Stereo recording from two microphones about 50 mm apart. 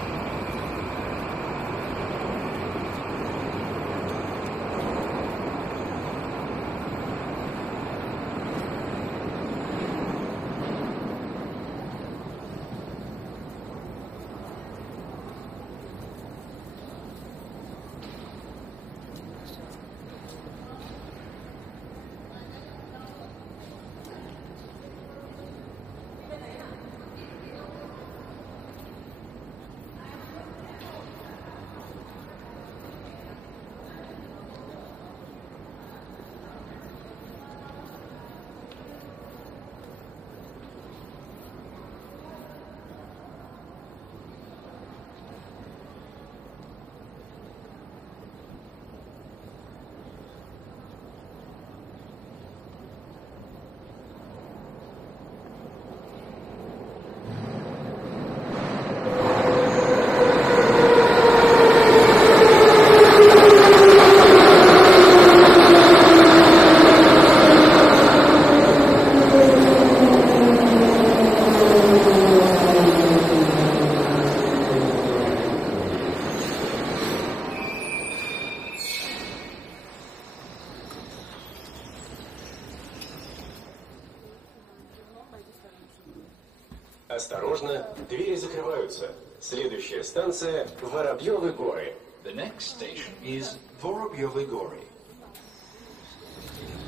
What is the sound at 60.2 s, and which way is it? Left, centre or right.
Vehicle, centre.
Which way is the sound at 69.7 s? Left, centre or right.
Centre.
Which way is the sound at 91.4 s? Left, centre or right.
Right.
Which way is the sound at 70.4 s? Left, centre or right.
Right.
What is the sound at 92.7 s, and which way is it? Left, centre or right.
A man's voice, centre.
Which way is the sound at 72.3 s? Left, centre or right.
Right.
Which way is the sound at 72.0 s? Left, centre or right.
Centre.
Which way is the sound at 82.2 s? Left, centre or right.
Left.